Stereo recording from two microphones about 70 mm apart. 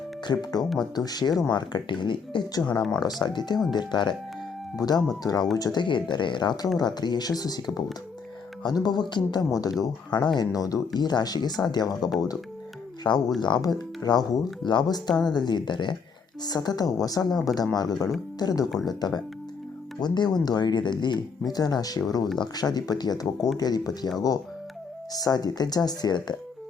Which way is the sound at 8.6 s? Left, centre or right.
Left.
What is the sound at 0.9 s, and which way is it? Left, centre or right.
Speech, left.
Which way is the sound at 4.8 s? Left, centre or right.
Left.